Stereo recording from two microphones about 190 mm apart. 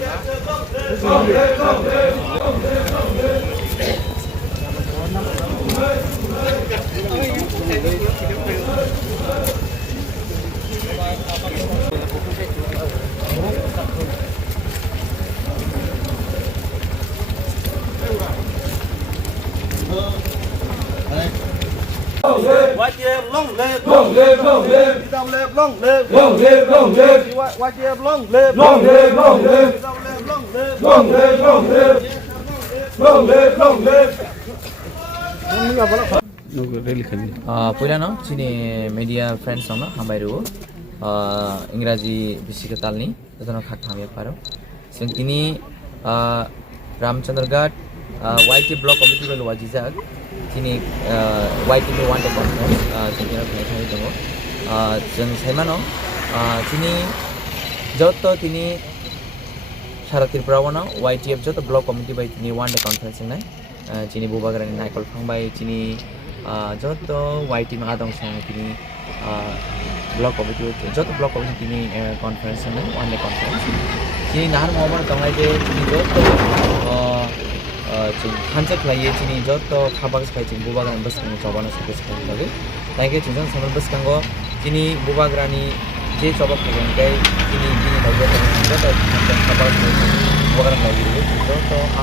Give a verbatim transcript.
Wajib long live, long live, long live. Kita live, long live, long live, long live. Wajib long live, long live, long live. Kita live, long live, long live, long live. Long live, long live. पहिला न चिने media friends सँग हामीहरु इंग्रजी बिसिक तालनी जन खाक थामे पारो जों तिनी रामचंद्रघाट वाईटी ब्लक कमिटी को वाजिजाक तिनी वाईटी वान द कन्फरेंस जों थाइ दङ जों साइमानो तिनी जत तिनी सारा त्रिपुरावनो वाईटीएफ जत ब्लक कमिटी बाय तिनी वान द कन्फरेंस नै चिनी बुबाग्रानि नायकल फांबाय चिनी जत वाईटी मा आदं सङ तिनी ब्लक कमिटी जत ब्लक कमिटी तिनी कन्फरेंस नै वान द कन्फरेंस चिनी नाहर मोहम्मद तंगाय जे चिनी जत चिन खानचे खलाये चिनी जत खाबाग खाय चिन बुबाग्रानि बसखांग चबाना सकेस खालागे ताइके चिनजन समर बसखांगो चिनी बुबाग्रानि जे चबा खागोनखाय चिनी दिनि दावजो जत खाबाग बुबाग्रानि लागिरो जत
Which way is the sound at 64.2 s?
20° right (ahead or behind).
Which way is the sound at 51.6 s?
20° right (ahead or behind).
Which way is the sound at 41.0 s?
20° right (ahead or behind).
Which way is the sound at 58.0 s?
20° right (ahead or behind).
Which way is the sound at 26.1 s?
30° right (ahead or behind).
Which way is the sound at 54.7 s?
20° right (ahead or behind).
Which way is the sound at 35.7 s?
25° right (ahead or behind).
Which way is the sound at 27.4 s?
15° right (ahead or behind).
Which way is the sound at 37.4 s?
30° right (ahead or behind).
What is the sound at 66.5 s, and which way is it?
Speech, 30° right (ahead or behind).